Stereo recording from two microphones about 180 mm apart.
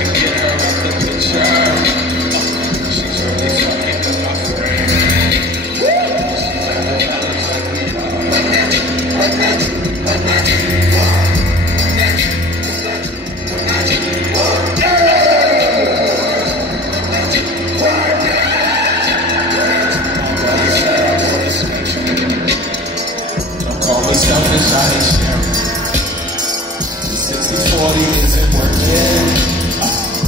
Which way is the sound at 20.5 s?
70° right (ahead or behind).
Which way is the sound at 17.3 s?
70° right (ahead or behind).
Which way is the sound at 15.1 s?
70° right (ahead or behind).